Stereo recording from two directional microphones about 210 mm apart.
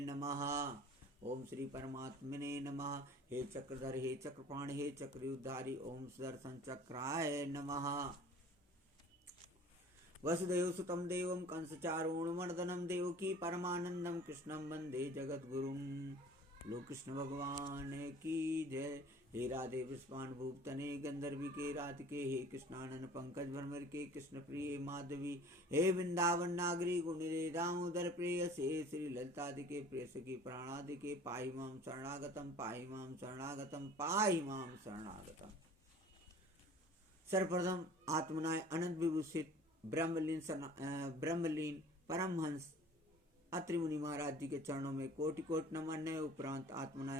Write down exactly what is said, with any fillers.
नमः। ओम श्री परमात्मने नमः। हे चक्रधर हे चक्रपाण हे चक्रयुधारी ओम सुदर्शन चक्राय नमः। वसुदेव सुतं देवं कंसचारूणमर्दनं देवकी परमानंदं कृष्णं वंदे जगद्गुरुं। लोक कृष्ण भगवान की जय। हे राधे विस्वान भूपतने गंधर्वी के राधिके हे कृष्णानन पंकज भ्रमर के कृष्ण प्रिय माधवी। हे वृंदावन नागरी गुणिरे दामोदर प्रिय से श्री ललितादि के प्रिय सखी प्राणादि के पाहि मां शरणागतम पाहि मां शरणागतम पाहि मां शरणागतम। सर्वप्रथम आत्मनाय अनंत विभूषित ब्रह्मलीन ब्रह्मलीन परमहंस अत्रि मुनि महाराज जी के चरणों में कोटि कोटि नमन है। उपरांत आत्मनाय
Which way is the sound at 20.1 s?
25° right (ahead or behind).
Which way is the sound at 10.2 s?
10° right (ahead or behind).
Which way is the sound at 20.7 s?
15° right (ahead or behind).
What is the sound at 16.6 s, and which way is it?
Mantra, 15° right (ahead or behind).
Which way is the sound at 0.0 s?
15° right (ahead or behind).